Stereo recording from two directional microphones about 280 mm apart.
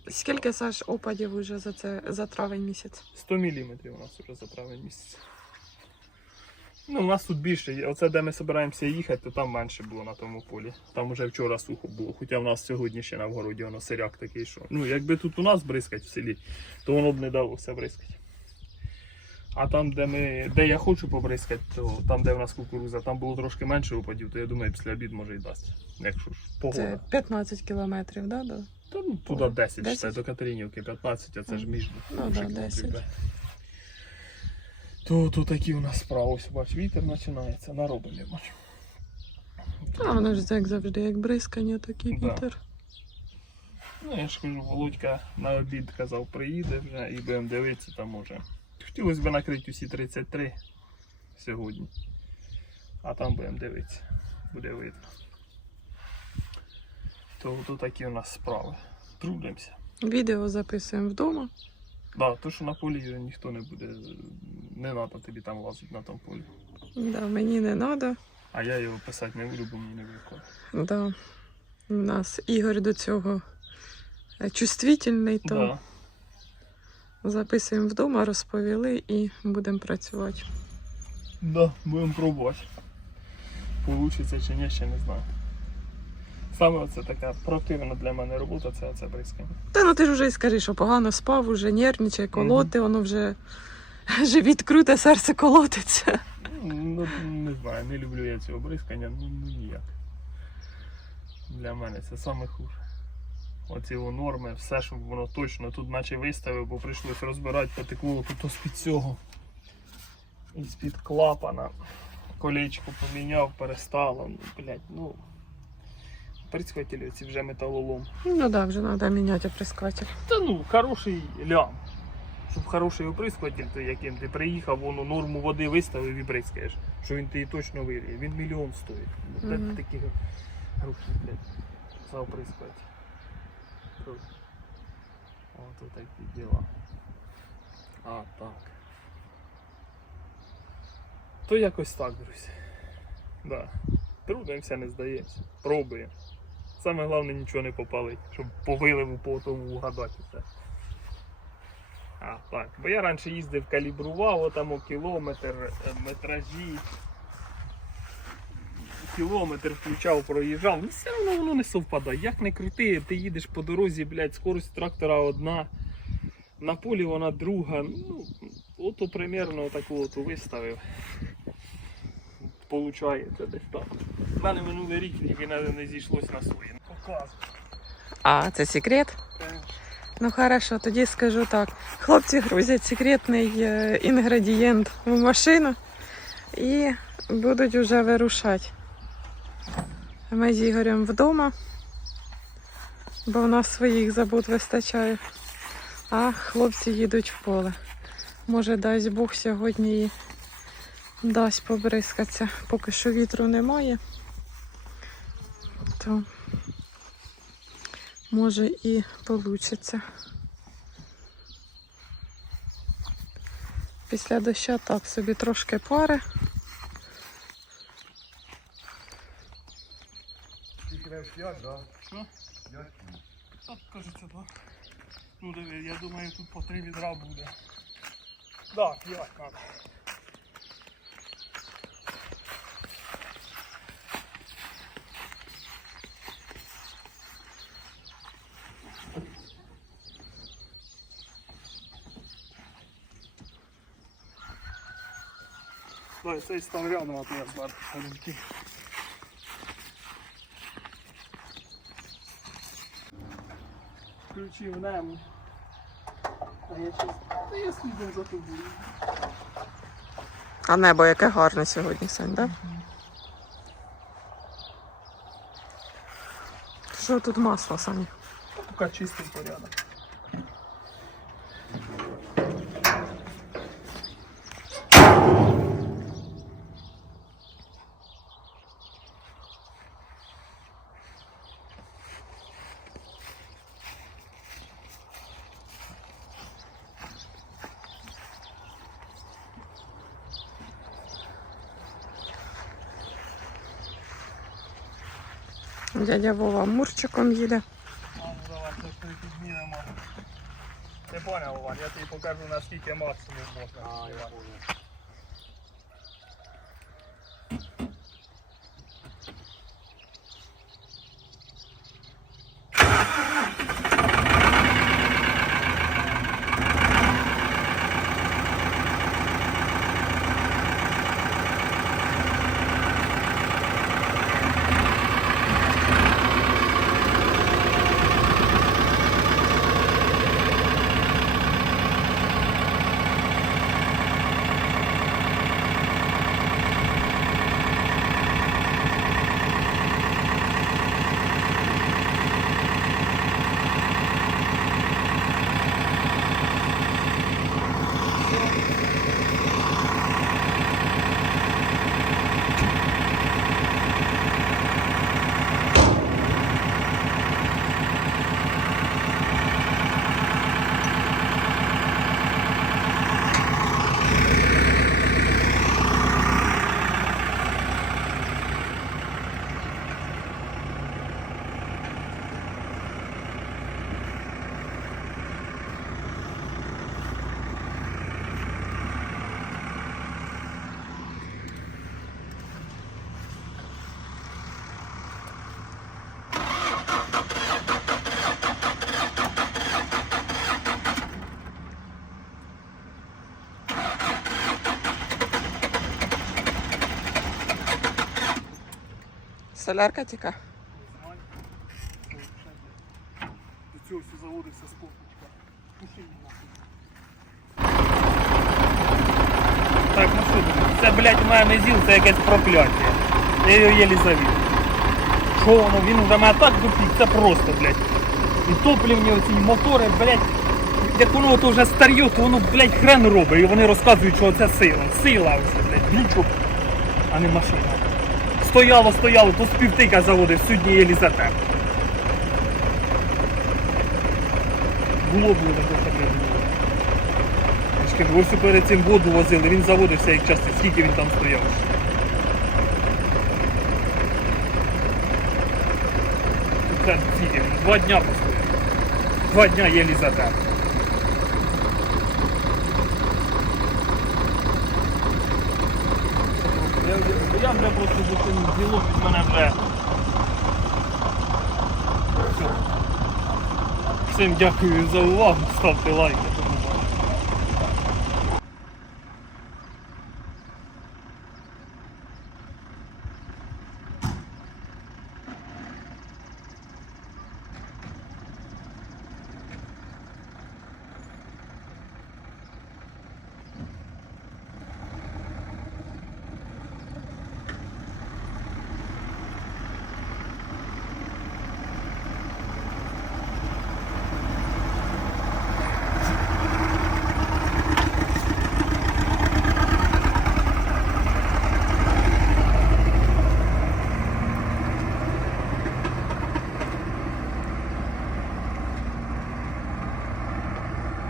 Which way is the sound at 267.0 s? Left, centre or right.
Centre.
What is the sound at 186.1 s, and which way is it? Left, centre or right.
Speech, centre.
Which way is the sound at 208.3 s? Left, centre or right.
Centre.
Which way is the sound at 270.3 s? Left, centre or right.
Right.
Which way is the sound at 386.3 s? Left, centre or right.
Centre.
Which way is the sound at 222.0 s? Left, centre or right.
Centre.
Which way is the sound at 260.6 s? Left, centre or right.
Centre.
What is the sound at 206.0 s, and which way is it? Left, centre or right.
Speech, centre.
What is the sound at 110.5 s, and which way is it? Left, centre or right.
Speech, centre.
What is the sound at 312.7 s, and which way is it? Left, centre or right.
Vehicle, centre.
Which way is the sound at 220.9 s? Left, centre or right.
Centre.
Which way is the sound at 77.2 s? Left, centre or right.
Centre.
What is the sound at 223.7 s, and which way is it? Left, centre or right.
Speech, centre.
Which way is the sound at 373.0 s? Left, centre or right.
Centre.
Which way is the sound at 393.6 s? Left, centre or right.
Centre.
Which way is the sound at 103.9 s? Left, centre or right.
Centre.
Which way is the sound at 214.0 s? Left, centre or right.
Centre.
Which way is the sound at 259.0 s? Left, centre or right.
Centre.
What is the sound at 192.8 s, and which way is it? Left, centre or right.
Speech, centre.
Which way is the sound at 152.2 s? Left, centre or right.
Centre.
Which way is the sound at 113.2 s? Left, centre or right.
Centre.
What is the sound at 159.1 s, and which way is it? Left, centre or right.
Speech, centre.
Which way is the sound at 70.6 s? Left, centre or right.
Centre.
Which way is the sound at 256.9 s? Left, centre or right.
Centre.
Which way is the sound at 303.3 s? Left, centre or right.
Centre.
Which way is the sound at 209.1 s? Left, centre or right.
Centre.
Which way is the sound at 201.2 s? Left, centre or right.
Centre.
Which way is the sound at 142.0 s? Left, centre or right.
Centre.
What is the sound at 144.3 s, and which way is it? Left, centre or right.
Speech, centre.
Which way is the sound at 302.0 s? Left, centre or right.
Centre.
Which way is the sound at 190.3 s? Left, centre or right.
Centre.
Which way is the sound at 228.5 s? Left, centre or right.
Centre.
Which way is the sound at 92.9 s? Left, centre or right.
Centre.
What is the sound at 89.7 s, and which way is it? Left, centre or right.
Speech, centre.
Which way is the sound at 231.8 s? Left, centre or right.
Centre.